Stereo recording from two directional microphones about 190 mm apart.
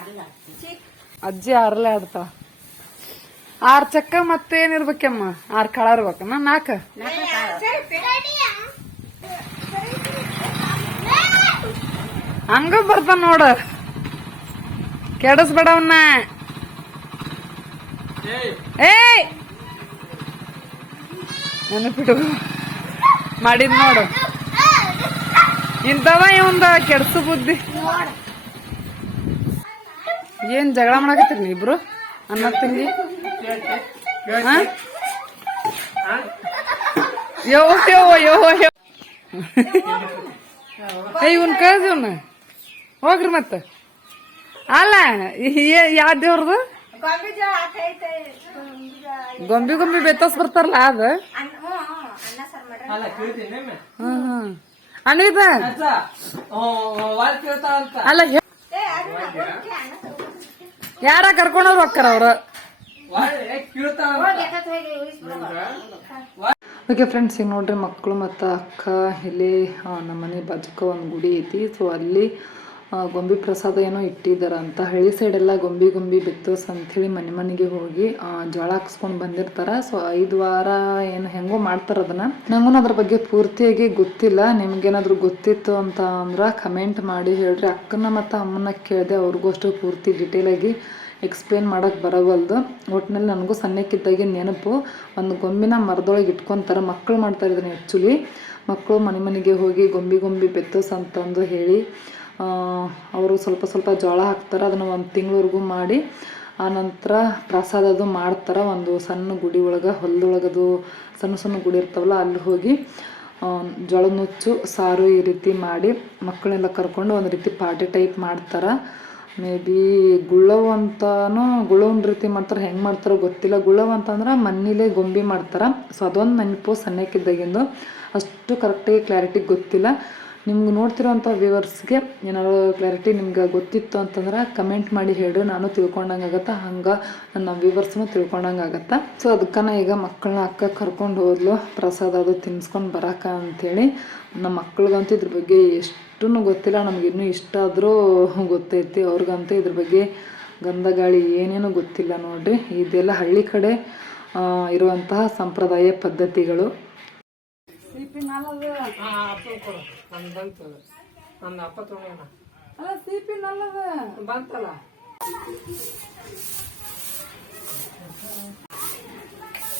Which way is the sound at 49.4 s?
10° right (ahead or behind).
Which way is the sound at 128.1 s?
20° left (ahead or behind).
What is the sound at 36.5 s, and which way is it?
Laughter, 10° right (ahead or behind).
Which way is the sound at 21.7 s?
Centre (ahead or behind).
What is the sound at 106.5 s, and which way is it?
Speech, 20° left (ahead or behind).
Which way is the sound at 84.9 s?
15° left (ahead or behind).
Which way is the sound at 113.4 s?
15° left (ahead or behind).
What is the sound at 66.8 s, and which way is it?
A woman's voice, 15° left (ahead or behind).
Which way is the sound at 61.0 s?
15° right (ahead or behind).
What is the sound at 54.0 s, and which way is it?
Speech, 20° right (ahead or behind).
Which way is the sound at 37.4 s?
5° left (ahead or behind).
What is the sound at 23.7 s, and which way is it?
Dog, 5° right (ahead or behind).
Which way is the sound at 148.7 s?
20° left (ahead or behind).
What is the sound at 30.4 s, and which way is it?
A woman's voice, centre (ahead or behind).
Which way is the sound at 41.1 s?
Centre (ahead or behind).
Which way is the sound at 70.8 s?
15° left (ahead or behind).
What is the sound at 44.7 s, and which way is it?
A woman's voice, centre (ahead or behind).